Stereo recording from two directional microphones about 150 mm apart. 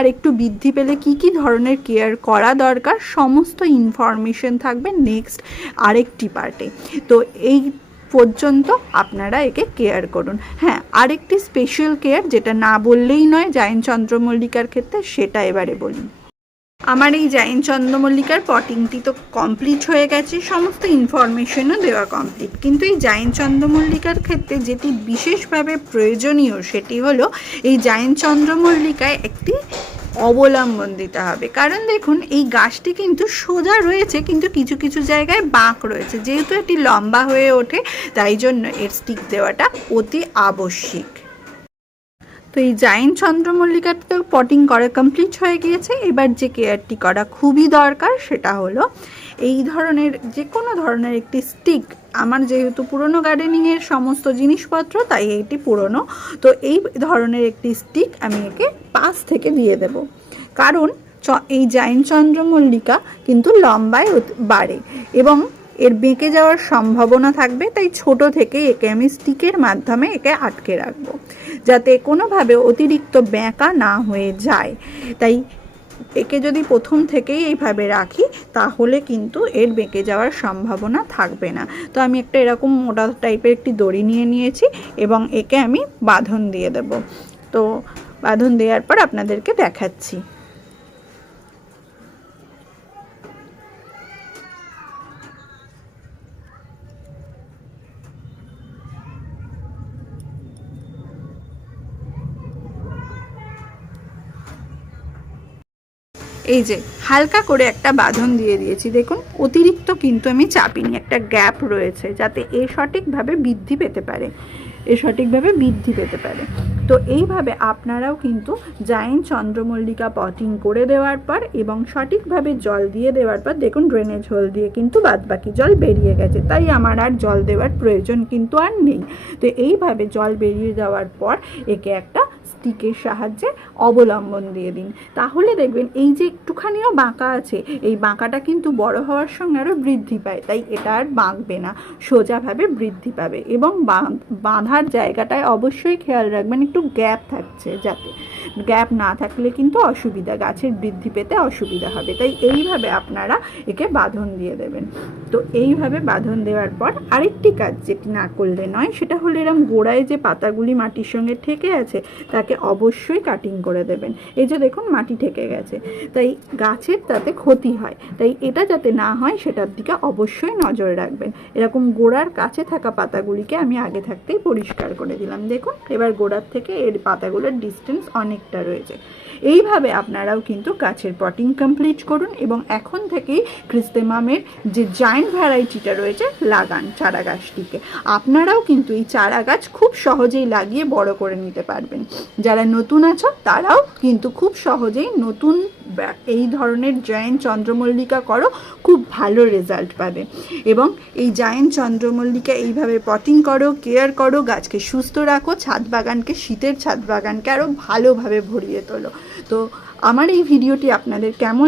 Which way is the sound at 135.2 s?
10° right (ahead or behind).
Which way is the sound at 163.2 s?
35° right (ahead or behind).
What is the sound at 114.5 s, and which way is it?
Speech, 45° right (ahead or behind).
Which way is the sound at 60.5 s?
15° right (ahead or behind).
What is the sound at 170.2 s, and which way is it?
A woman's voice, 40° right (ahead or behind).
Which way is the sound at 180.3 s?
15° right (ahead or behind).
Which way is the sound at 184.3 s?
45° right (ahead or behind).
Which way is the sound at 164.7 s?
30° right (ahead or behind).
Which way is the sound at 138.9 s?
15° right (ahead or behind).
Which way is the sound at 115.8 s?
20° right (ahead or behind).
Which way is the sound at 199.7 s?
20° right (ahead or behind).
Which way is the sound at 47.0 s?
Centre (ahead or behind).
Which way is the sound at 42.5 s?
Centre (ahead or behind).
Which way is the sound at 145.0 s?
15° right (ahead or behind).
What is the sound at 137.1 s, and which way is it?
Speech, 10° right (ahead or behind).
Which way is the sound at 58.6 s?
25° right (ahead or behind).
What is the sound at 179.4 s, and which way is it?
A woman's voice, 40° right (ahead or behind).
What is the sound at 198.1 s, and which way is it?
Speech, 15° right (ahead or behind).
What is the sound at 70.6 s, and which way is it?
Speech, 10° right (ahead or behind).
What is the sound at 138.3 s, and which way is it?
A woman's voice, 40° right (ahead or behind).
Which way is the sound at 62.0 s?
25° right (ahead or behind).